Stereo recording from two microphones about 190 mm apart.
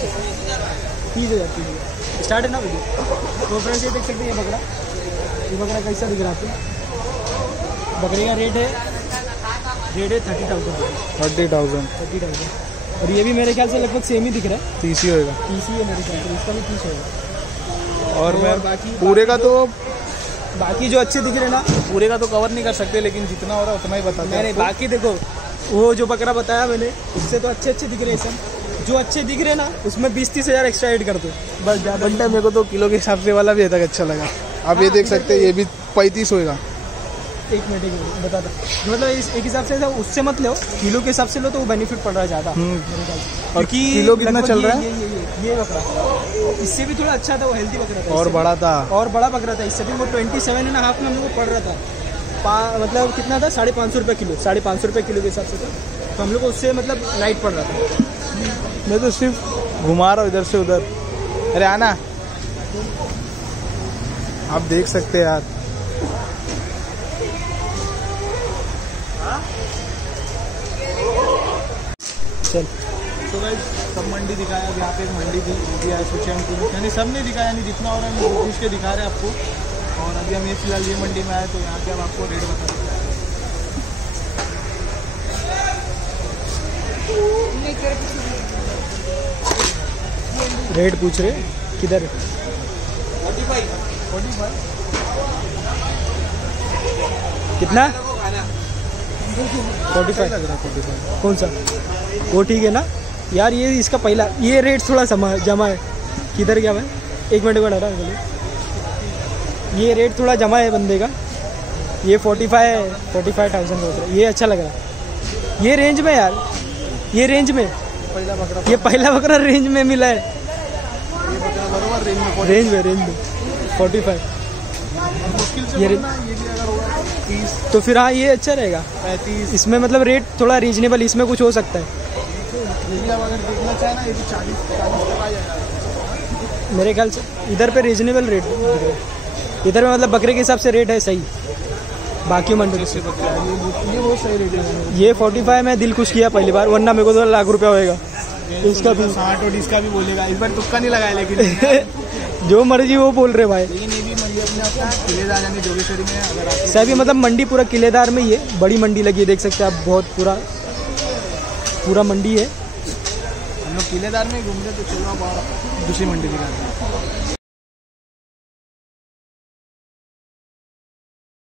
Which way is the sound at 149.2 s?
45° left (ahead or behind).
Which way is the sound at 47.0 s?
55° right (ahead or behind).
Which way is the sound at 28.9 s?
35° right (ahead or behind).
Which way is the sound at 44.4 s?
Centre (ahead or behind).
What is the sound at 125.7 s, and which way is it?
A man's voice, 5° right (ahead or behind).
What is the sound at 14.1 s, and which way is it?
Speech, 35° left (ahead or behind).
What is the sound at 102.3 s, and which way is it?
Speech, 10° right (ahead or behind).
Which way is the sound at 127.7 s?
Centre (ahead or behind).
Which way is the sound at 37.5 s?
60° left (ahead or behind).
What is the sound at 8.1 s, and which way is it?
Speech, 35° left (ahead or behind).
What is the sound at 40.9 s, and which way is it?
Speech, 15° right (ahead or behind).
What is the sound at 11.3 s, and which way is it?
Speech, 20° left (ahead or behind).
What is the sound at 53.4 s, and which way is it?
Speech, 35° right (ahead or behind).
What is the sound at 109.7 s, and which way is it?
A man's voice, centre (ahead or behind).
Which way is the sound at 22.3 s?
5° left (ahead or behind).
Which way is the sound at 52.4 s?
15° right (ahead or behind).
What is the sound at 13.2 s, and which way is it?
Speech, 50° left (ahead or behind).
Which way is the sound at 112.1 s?
5° right (ahead or behind).